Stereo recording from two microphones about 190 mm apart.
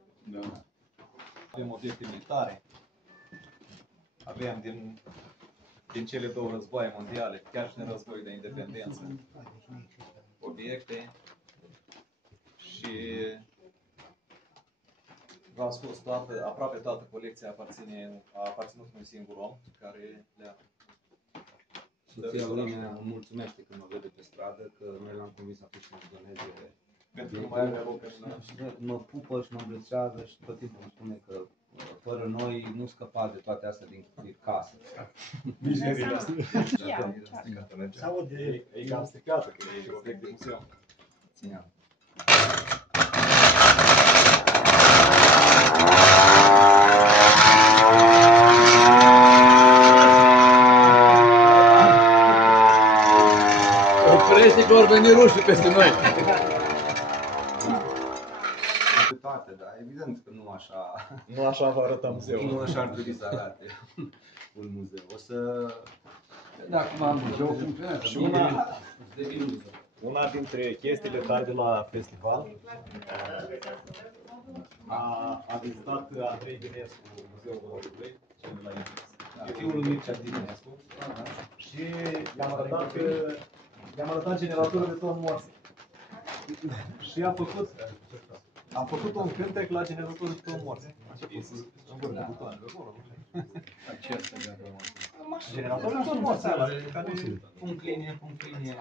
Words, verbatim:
No. Avem obiecte militare. Avem din, din cele două războaie mondiale, chiar și din războiul de independență, obiecte. Și v-am spus, toată, aproape toată colecția aparține, a aparținut unui singur om care le-a... Soția Aurimea îmi mulțumește când mă vede pe stradă, că noi l-am convins atunci să-mi doneze. Pentru că nu mai avea loc. Mă pupă și mă îmbrățează și tot timpul îmi spune că fără noi nu scăpa de toate astea din, din casă. Sau de... E cam stricată, că e obiect de muzeum. Țineam. Oprește că vor veni rușii peste noi. Da, evident că nu așa... Nu așa va arăta muzeul. Nu așa ar trebui să arate un muzeu. O să... Da, acum muzeul funcționează. Și una, una dintre chestiile tare de la festival a, a vizitat Andrei Dinescu Muzeul Horului, cel de la Ipix, fiul Mircea Dinescu, și i-am arătat, i-am arătat generatorul de ton Morse. Și a făcut... Am făcut un cântec la generatorul de ton Morse. În vârf de butoanele acolo. Generatorul de ton Morse, ăla, care punct linie, punct linie.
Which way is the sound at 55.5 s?
5° left (ahead or behind).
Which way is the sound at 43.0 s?
10° left (ahead or behind).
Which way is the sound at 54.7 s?
25° left (ahead or behind).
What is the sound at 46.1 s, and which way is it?
Vehicle, 10° left (ahead or behind).